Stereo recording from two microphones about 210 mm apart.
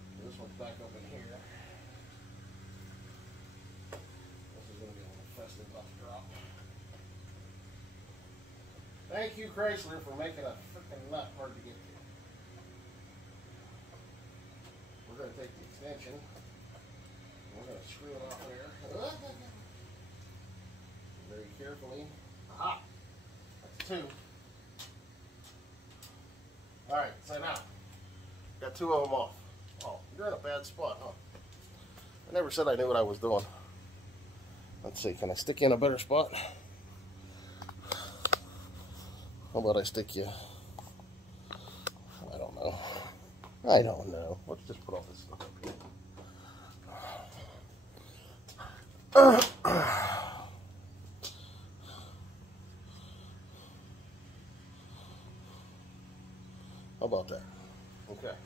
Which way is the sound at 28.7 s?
Centre (ahead or behind).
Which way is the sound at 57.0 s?
30° left (ahead or behind).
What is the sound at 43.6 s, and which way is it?
Speech, 15° left (ahead or behind).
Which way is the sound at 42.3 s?
25° left (ahead or behind).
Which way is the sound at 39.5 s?
20° left (ahead or behind).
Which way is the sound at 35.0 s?
15° left (ahead or behind).